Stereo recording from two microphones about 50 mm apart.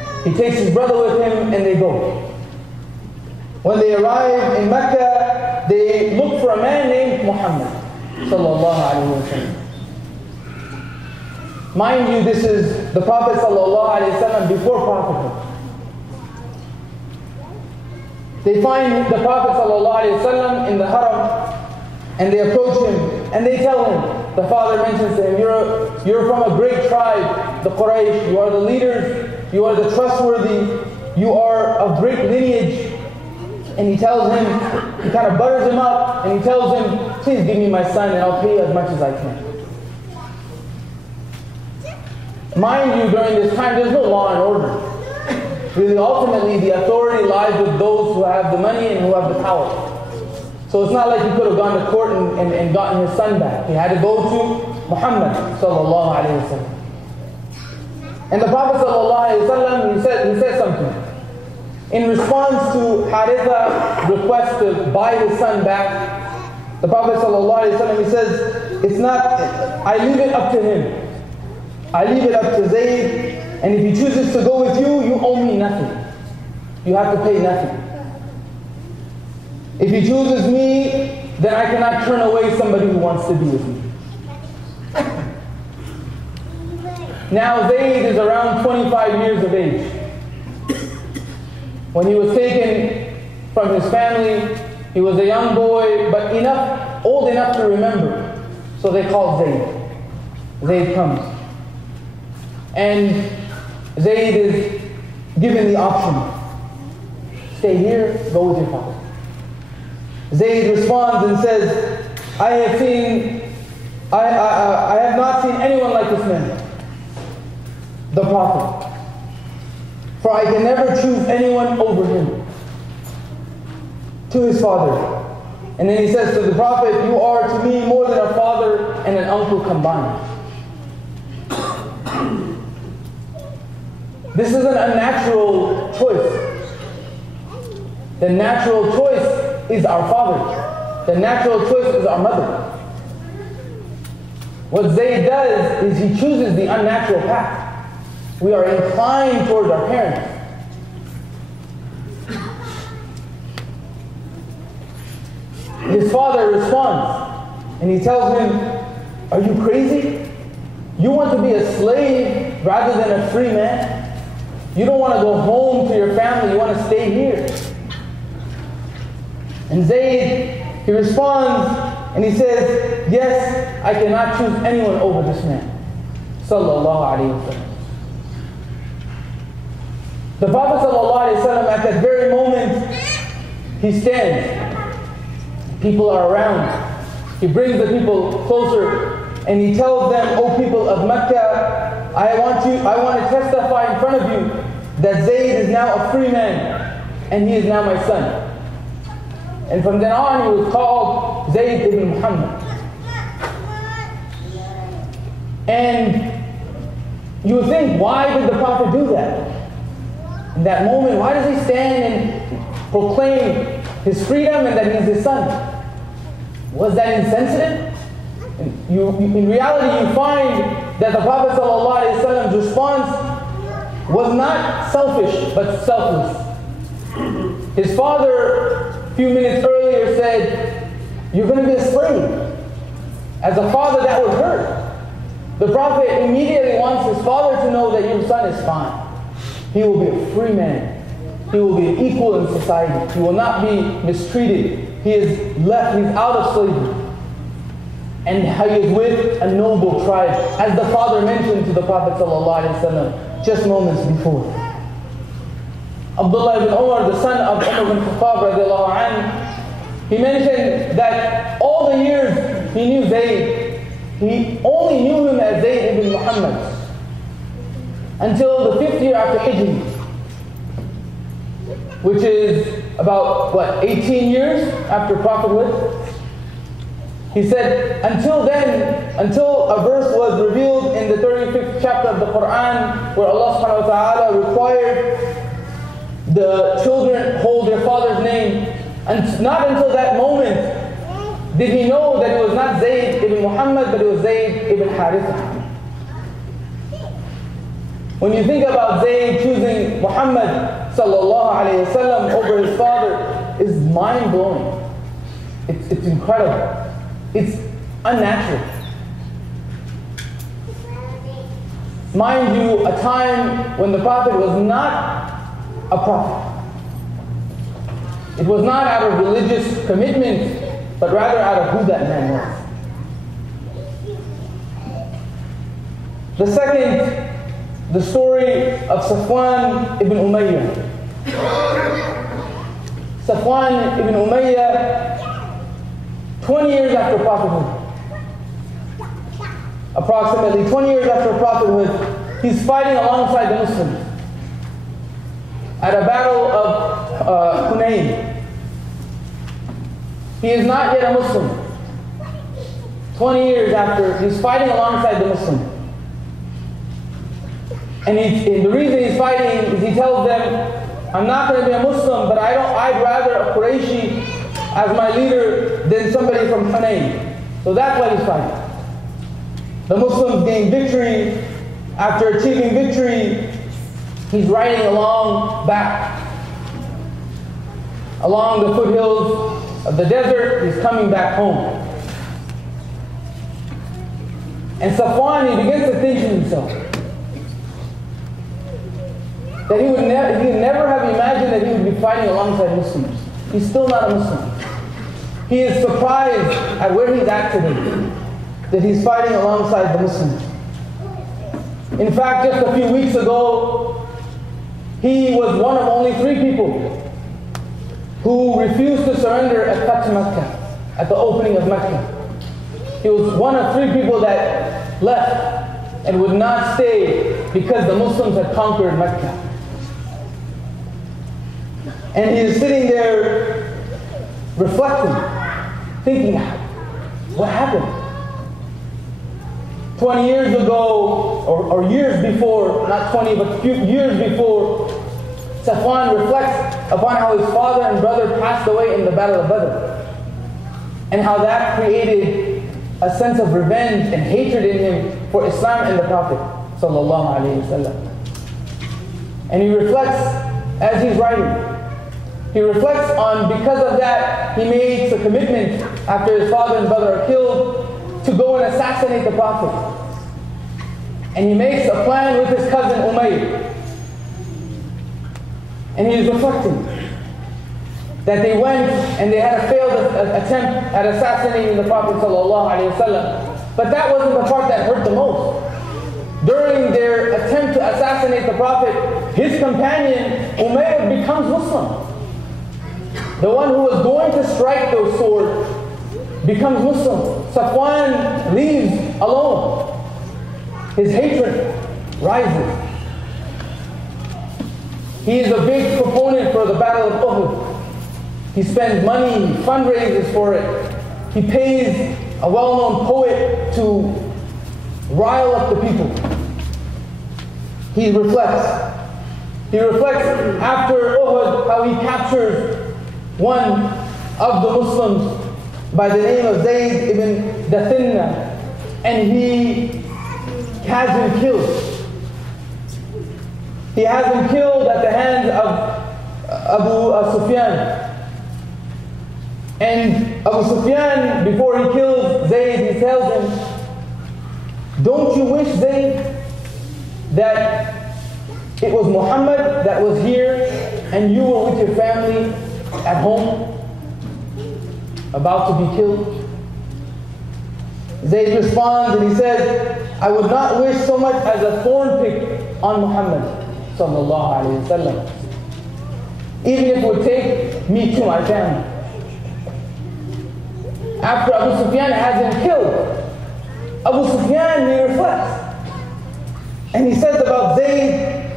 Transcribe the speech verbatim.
He takes his brother with him and they go. When they arrive in Mecca, they look for a man named Muhammad sallallahu alaihi wasallam. Mind you, this is the Prophet sallallahu alaihi wasallam before prophethood. They find the Prophet sallallahu alaihi wasallam in the haram and they approach him and they tell him, the father mentions to him, you're, you're from a great tribe, the Quraysh, you are the leaders, you are the trustworthy, you are of great lineage. And he tells him, he kind of butters him up and he tells him, please give me my son and I'll pay you as much as I can. Mind you, during this time, there's no law and order. Really, ultimately, the authority lies with those who have the money and who have the power. So it's not like he could have gone to court and, and, and gotten his son back. He had to go to Muhammad sallallahu alayhi wa sallam. And the Prophet sallallahu alayhi wa sallam, he said, he said something. In response to Haritha's request to buy his son back, the Prophet sallallahu alayhi wa sallam, he says, it's not, I leave it up to him. I leave it up to Zayd, and if he chooses to go with you, you owe me nothing. You have to pay nothing. If he chooses me, then I cannot turn away somebody who wants to be with me. Now Zayd is around twenty-five years of age. When he was taken from his family, he was a young boy, but enough, old enough to remember. So they called Zayd. Zayd comes. And Zayd is given the option. Stay here, go with your father. Zayd responds and says, I have seen, I, I, I have not seen anyone like this man, the Prophet. For I can never choose anyone over him. To his father. And then he says to the Prophet, you are to me more than a father and an uncle combined. This is an unnatural choice. The natural choice is our father. The natural choice is our mother. What Zayd does is he chooses the unnatural path. We are inclined towards our parents. His father responds and he tells him, are you crazy? You want to be a slave rather than a free man? You don't want to go home to your family, you want to stay here. And Zayd, he responds and he says, yes, I cannot choose anyone over this man. Sallallahu alayhi wa sallam. The Prophet sallallahu alayhi wa sallam, at that very moment, he stands. People are around. He brings the people closer and he tells them, O people of Mecca, I want you, I want to testify in front of you that Zayd is now a free man and he is now my son. And from then on he was called Zayd ibn Muhammad. And you would think, why did the Prophet do that? In that moment, why does he stand and proclaim his freedom and that he's his son? Was that insensitive? You, in reality, you find that the Prophet ﷺ's response was not selfish, but selfless. His father, a few minutes earlier, said, you're going to be a slave. As a father, that would hurt. The Prophet immediately wants his father to know that your son is fine. He will be a free man. He will be equal in society. He will not be mistreated. He is left, he's out of slavery. And he is with a noble tribe, as the father mentioned to the Prophet ﷺ just moments before. Abdullah ibn Umar, the son of Umar ibn Khattab radiallahu anhu, he mentioned that all the years he knew Zayd, he only knew him as Zayd ibn Muhammad until the fifth year after Hijri, which is about, what, eighteen years after prophethood. He said, until then, until a verse was revealed in the thirty-fifth chapter of the Quran, where Allah subhanahu wa ta'ala required the children hold their father's name, and not until that moment did he know that it was not Zayd ibn Muhammad, but it was Zayd ibn Haritha. When you think about Zayd choosing Muhammad sallallahu alayhi wasallam over his father, is mind-blowing. It's, it's incredible. It's unnatural. Mind you, a time when the Prophet was not a prophet. It was not out of religious commitment, but rather out of who that man was. The second, the story of Safwan ibn Umayyah. Safwan ibn Umayyah, twenty years after prophethood, approximately twenty years after prophethood, he's fighting alongside the Muslims at a battle of uh, Hunayn. He is not yet a Muslim. twenty years after, he's fighting alongside the Muslims. And, he, and the reason he's fighting is he tells them, I'm not going to be a Muslim, but I don't, I'd rather a Qurayshi as my leader than somebody from Hunayn. So that's why he's fighting. The Muslims gain victory. After achieving victory, he's riding along back. Along the foothills of the desert, he's coming back home. And Safwan, he begins to think to himself that he would, ne he would never have imagined that he would be fighting alongside Muslims. He's still not a Muslim. He is surprised at where he's at today, that he's fighting alongside the Muslims. In fact, just a few weeks ago, he was one of only three people who refused to surrender at Fath Makkah, at the opening of Mecca. He was one of three people that left and would not stay because the Muslims had conquered Mecca. And he is sitting there reflecting, thinking, what happened? twenty years ago, or, or years before, not twenty, but few years before, Safwan reflects upon how his father and brother passed away in the Battle of Badr, and how that created a sense of revenge and hatred in him for Islam and the Prophet sallallahu alaihi wasallam. And he reflects as he's writing. He reflects on, because of that, he makes a commitment after his father and brother are killed to go and assassinate the Prophet. And he makes a plan with his cousin Umayr. And he is reflecting that they went and they had a failed attempt at assassinating the Prophet sallallahu alaihi wasallam. But that wasn't the part that hurt the most. During their attempt to assassinate the Prophet, his companion Umayr becomes Muslim. The one who was going to strike those swords becomes Muslim. Safwan leaves alone. His hatred rises. He is a big proponent for the Battle of Uhud. He spends money, he fundraises for it. He pays a well-known poet to rile up the people. He reflects. He reflects after Uhud how he captures one of the Muslims by the name of Zayd ibn Dathinna, and he has him killed. He has him killed at the hands of Abu Sufyan. And Abu Sufyan, before he kills Zayd, he tells him, don't you wish, Zayd, that it was Muhammad that was here and you were with your family at home, about to be killed? Zayd responds and he says, I would not wish so much as a thorn pick on Muhammad sallallahu alaihi wasallam, even if it would take me to my family. After Abu Sufyan has him killed, Abu Sufyan, he reflects. And he says about Zayd,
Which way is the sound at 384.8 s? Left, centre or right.
Centre.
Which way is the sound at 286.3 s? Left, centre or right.
Centre.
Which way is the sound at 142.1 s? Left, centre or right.
Centre.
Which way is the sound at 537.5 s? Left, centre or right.
Centre.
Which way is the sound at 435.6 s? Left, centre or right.
Centre.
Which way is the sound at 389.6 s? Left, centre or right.
Centre.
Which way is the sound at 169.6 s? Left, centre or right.
Centre.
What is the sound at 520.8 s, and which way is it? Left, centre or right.
Speech, centre.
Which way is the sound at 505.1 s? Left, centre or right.
Centre.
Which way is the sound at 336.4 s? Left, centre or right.
Centre.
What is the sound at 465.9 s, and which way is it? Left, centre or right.
A man's voice, centre.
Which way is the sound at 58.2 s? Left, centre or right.
Centre.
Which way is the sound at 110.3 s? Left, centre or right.
Centre.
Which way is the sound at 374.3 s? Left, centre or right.
Centre.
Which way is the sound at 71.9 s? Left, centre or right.
Centre.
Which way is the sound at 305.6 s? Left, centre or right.
Centre.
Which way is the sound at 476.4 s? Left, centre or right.
Centre.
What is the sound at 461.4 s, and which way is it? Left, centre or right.
A man's voice, centre.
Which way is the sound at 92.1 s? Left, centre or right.
Centre.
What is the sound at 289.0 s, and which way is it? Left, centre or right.
A man's voice, centre.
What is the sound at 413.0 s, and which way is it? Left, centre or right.
A man's voice, centre.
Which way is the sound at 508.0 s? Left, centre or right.
Centre.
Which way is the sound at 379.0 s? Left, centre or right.
Centre.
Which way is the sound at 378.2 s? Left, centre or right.
Centre.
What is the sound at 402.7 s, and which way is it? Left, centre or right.
Speech, centre.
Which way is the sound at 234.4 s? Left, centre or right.
Centre.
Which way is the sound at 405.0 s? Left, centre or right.
Centre.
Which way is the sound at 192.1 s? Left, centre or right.
Centre.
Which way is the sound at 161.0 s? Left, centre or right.
Centre.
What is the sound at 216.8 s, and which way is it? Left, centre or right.
A man's voice, centre.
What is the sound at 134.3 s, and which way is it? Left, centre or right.
A man's voice, centre.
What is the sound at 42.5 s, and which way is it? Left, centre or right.
A man's voice, centre.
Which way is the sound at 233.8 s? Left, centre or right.
Centre.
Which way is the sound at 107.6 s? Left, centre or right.
Centre.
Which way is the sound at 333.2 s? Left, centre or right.
Centre.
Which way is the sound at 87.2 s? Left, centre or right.
Centre.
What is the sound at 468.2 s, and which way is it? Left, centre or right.
A man's voice, centre.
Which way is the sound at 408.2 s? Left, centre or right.
Centre.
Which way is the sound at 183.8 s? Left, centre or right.
Centre.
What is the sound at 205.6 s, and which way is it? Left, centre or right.
A man's voice, centre.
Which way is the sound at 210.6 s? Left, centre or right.
Centre.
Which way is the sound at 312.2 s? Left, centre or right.
Centre.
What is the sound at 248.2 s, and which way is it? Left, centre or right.
A man's voice, centre.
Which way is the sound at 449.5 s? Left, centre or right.
Centre.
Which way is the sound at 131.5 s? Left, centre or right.
Right.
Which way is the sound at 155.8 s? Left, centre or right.
Centre.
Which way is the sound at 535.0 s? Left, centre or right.
Centre.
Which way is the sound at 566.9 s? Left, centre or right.
Centre.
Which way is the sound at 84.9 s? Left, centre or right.
Centre.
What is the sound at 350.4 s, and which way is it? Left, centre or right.
A man's voice, centre.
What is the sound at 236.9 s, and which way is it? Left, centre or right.
A man's voice, centre.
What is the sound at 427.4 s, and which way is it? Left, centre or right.
A man's voice, centre.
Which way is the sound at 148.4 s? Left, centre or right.
Centre.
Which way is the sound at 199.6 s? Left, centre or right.
Centre.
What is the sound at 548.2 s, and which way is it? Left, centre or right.
A man's voice, centre.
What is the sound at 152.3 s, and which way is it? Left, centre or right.
Music, centre.